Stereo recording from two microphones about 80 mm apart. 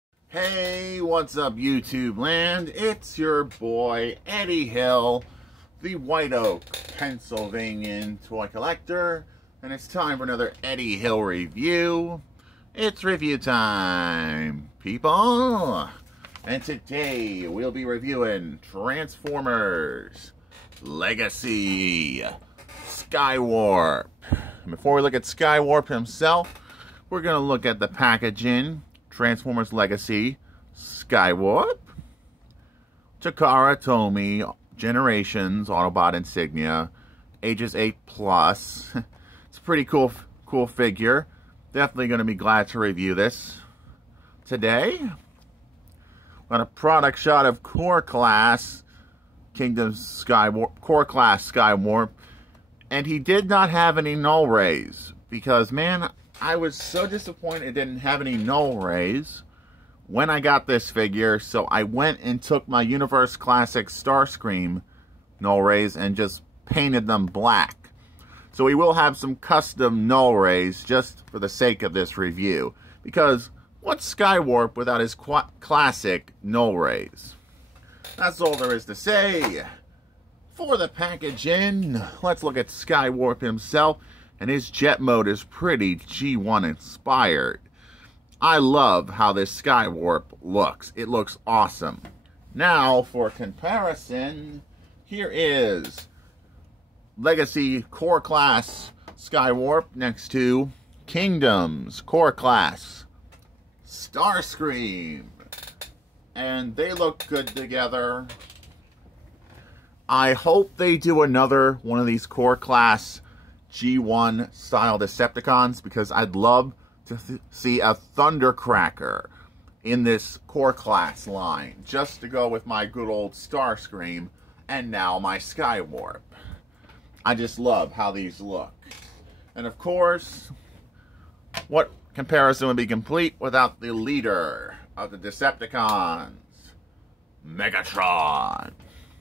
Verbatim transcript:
Hey, what's up YouTube land? It's your boy Eddie Hill, the White Oak, Pennsylvanian toy collector, and it's time for another Eddie Hill review. It's review time, people! And today we'll be reviewing Transformers Legacy Skywarp. And before we look at Skywarp himself, we're going to look at the packaging. Transformers Legacy Skywarp, Takara Tomy Generations Autobot insignia, ages eight plus. It's a pretty cool, cool figure. Definitely going to be glad to review this today. On a product shot of Core Class Kingdom Skywarp, Core Class Skywarp, and he did not have any null rays because, man, I was so disappointed it didn't have any null rays when I got this figure, so I went and took my Universe Classic Starscream null rays and just painted them black. So we will have some custom null rays just for the sake of this review, because what's Skywarp without his classic null rays? That's all there is to say. For the packaging, let's look at Skywarp himself. And his jet mode is pretty G one inspired. I love how this Skywarp looks. It looks awesome. Now, for comparison, here is Legacy Core Class Skywarp next to Kingdoms Core Class Starscream. And they look good together. I hope they do another one of these Core Class G one style Decepticons, because I'd love to th see a Thundercracker in this Core Class line, just to go with my good old Starscream and now my Skywarp. I just love how these look. And of course, what comparison would be complete without the leader of the Decepticons, Megatron.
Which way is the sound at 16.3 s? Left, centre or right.
Right.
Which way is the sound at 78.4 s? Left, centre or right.
Right.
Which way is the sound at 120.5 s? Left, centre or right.
Right.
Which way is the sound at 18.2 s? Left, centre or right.
Right.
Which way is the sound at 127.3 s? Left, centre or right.
Right.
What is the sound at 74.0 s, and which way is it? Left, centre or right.
Speech, centre.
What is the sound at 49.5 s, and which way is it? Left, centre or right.
Speech, right.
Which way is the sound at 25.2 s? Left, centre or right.
Centre.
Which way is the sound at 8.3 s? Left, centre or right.
Right.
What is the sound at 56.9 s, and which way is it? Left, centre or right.
Speech, right.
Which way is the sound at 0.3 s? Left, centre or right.
Right.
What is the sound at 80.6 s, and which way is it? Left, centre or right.
Speech, right.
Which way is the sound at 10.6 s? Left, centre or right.
Right.